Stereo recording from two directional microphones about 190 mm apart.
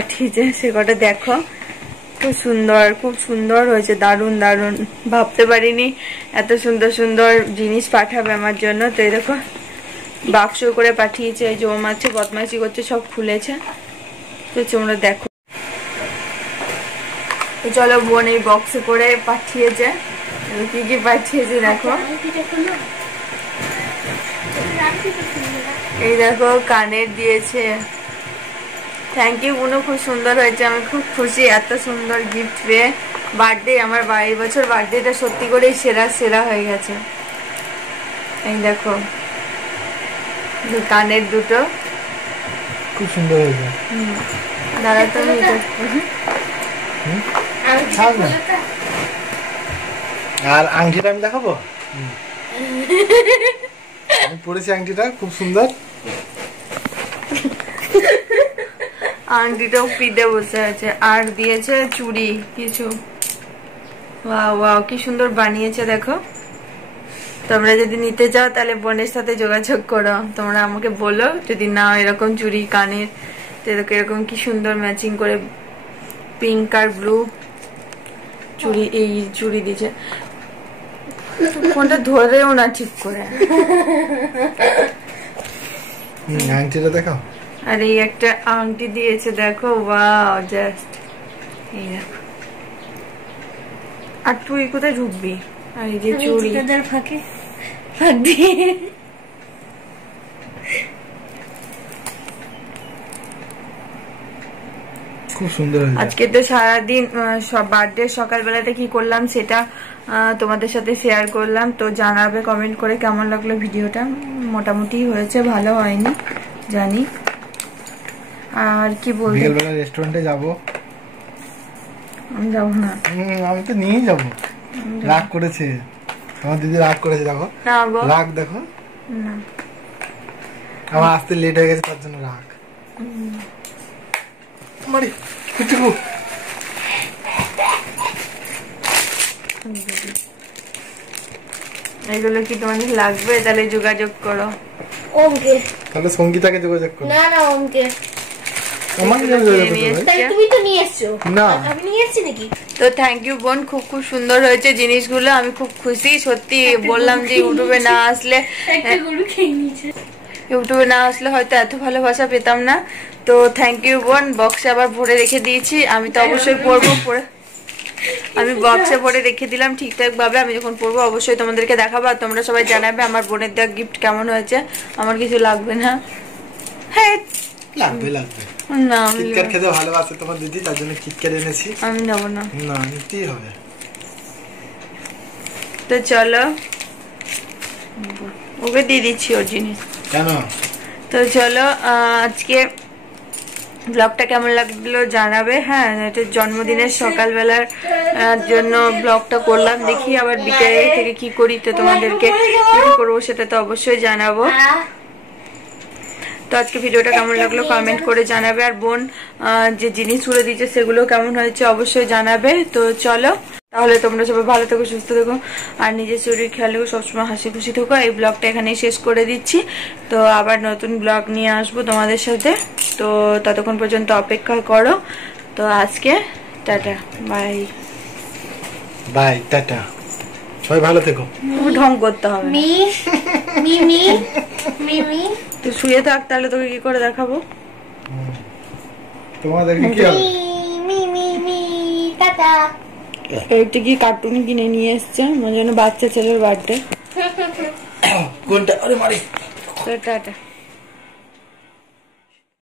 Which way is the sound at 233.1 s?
40° right (ahead or behind).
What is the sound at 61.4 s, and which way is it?
Speech, 20° left (ahead or behind).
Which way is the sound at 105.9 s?
10° left (ahead or behind).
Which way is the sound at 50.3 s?
5° right (ahead or behind).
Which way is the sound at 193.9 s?
5° right (ahead or behind).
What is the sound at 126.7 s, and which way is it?
Speech, 20° right (ahead or behind).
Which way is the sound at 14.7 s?
Centre (ahead or behind).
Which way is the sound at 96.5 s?
45° right (ahead or behind).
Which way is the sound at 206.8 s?
5° right (ahead or behind).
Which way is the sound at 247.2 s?
50° right (ahead or behind).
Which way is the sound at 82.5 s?
20° left (ahead or behind).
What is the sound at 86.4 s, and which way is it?
Speech, 20° right (ahead or behind).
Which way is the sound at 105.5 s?
10° right (ahead or behind).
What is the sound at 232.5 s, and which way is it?
A woman's voice, 60° right (ahead or behind).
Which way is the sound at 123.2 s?
10° right (ahead or behind).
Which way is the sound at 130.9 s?
10° right (ahead or behind).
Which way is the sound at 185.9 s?
5° right (ahead or behind).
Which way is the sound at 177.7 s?
45° right (ahead or behind).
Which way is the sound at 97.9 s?
40° right (ahead or behind).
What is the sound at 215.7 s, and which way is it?
A woman's voice, 5° right (ahead or behind).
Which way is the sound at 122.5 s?
15° left (ahead or behind).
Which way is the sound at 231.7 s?
5° left (ahead or behind).